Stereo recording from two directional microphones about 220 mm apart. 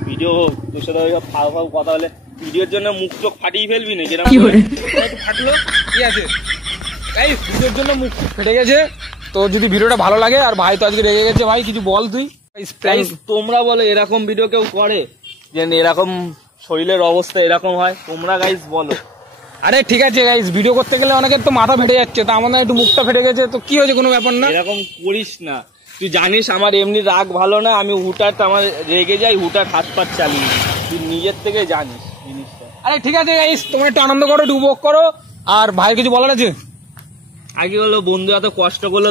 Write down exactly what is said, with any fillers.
video তোর সাথে ওই ফাও ফাও কথা বলে ভিডিওর জন্য মুখ চোখ ফাটিয়ে ফেলবি না যেরকম ফাটলো কি আছে গাইস ভিডিওর জন্য মুখ ফেটে গেছে তো যদি ভিডিওটা ভালো লাগে আর ভাই তো আজকে রেগে গেছে ভাই কিছু বল তুই গাইস তোমরা বলো এরকম ভিডিও কেউ করে যে এরকম শরীরের অবস্থা এরকম হয় তোমরা গাইস বলো আরে ঠিক আছে গাইস ভিডিও করতে গেলে অনেকের তো মাথা ফেটে যাচ্ছে তা আমাদের একটু মুখটা ফেটে গেছে তো কি হয়েছে কোনো ব্যাপার না এরকম করিস না তুই জানিস আমার এমনি রাগ ভালো না আমি হুটার আমার রেগে যাই হুটার হাত পাত চালিয়ে তুই নিজের থেকে জানিস জিনিসটা আরে ঠিক আছে গাইস তোমরা একটু আনন্দ করো একটু উপভোগ করো আর ভাই কিছু বলার আছে আগে হলো বন্ধু এত কষ্ট করলো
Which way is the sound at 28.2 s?
30° right (ahead or behind).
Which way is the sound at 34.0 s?
10° right (ahead or behind).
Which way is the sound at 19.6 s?
50° right (ahead or behind).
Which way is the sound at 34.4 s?
25° right (ahead or behind).